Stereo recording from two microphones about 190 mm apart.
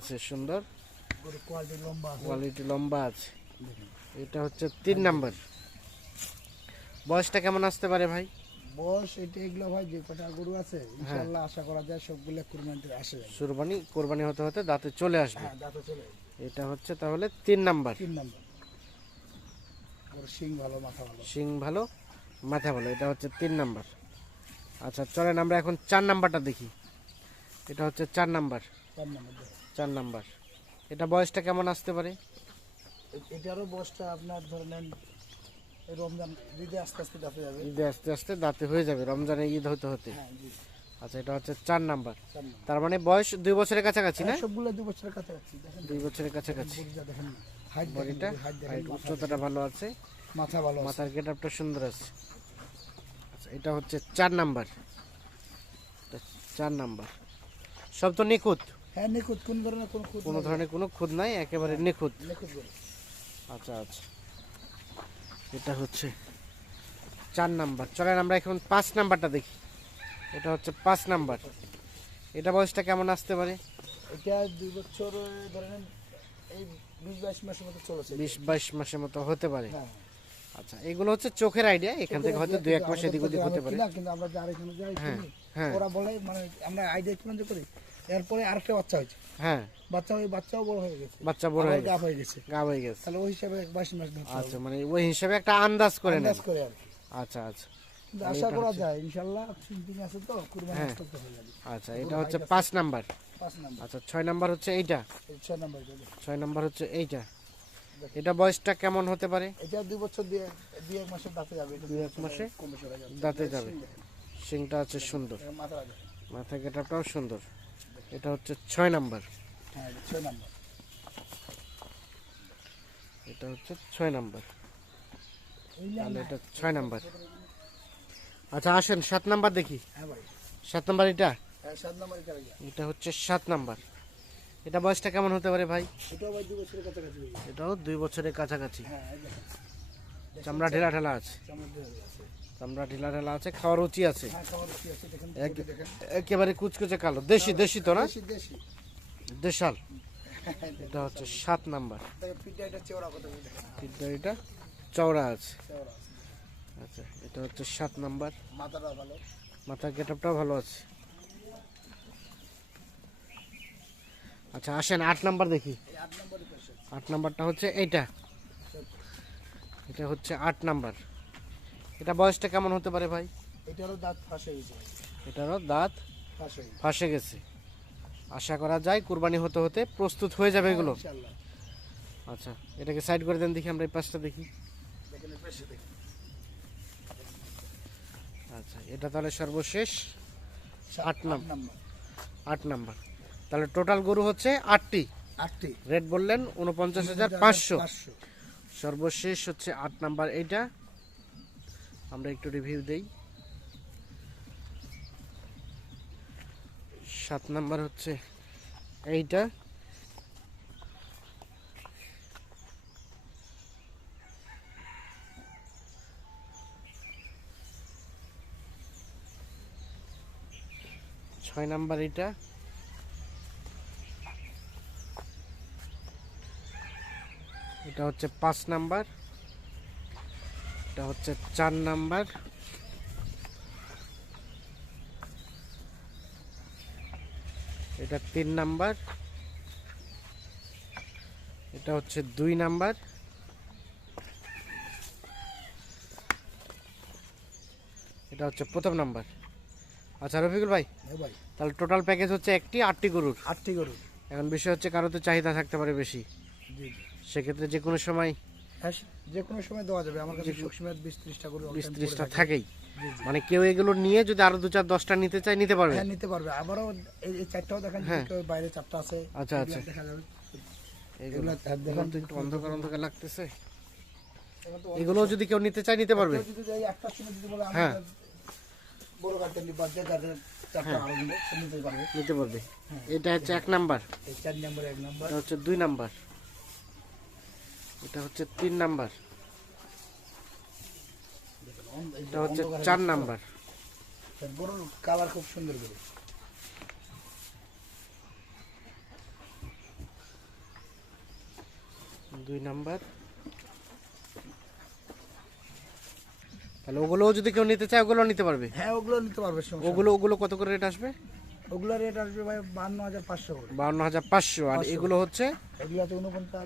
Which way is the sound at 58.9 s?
50° left (ahead or behind).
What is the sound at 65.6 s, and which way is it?
Speech, centre (ahead or behind).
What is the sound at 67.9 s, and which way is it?
Speech, centre (ahead or behind).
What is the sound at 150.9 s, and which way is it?
Speech, centre (ahead or behind).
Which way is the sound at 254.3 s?
Centre (ahead or behind).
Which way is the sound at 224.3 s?
Centre (ahead or behind).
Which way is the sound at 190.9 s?
45° right (ahead or behind).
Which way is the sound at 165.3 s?
15° right (ahead or behind).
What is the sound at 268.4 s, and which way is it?
Speech, 15° right (ahead or behind).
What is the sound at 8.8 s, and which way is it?
Speech, 40° left (ahead or behind).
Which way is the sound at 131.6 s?
20° right (ahead or behind).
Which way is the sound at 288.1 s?
5° left (ahead or behind).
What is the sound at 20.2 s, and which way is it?
Speech, 55° left (ahead or behind).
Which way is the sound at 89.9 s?
50° right (ahead or behind).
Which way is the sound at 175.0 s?
Centre (ahead or behind).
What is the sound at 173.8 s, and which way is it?
Speech, 25° left (ahead or behind).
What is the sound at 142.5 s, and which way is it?
Speech, centre (ahead or behind).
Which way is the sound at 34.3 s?
35° right (ahead or behind).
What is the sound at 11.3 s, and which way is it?
Speech, 65° left (ahead or behind).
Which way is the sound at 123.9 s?
10° left (ahead or behind).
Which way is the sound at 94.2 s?
Centre (ahead or behind).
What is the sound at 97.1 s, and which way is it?
Speech, centre (ahead or behind).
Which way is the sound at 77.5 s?
15° left (ahead or behind).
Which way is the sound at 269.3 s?
5° left (ahead or behind).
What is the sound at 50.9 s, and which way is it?
Speech, 5° left (ahead or behind).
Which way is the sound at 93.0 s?
55° right (ahead or behind).